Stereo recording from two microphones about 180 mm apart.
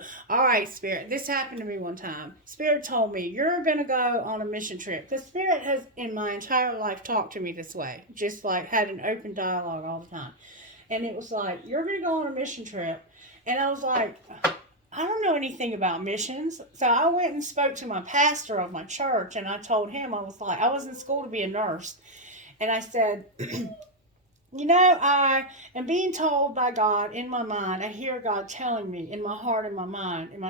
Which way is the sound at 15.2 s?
40° right (ahead or behind).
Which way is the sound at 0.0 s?
50° right (ahead or behind).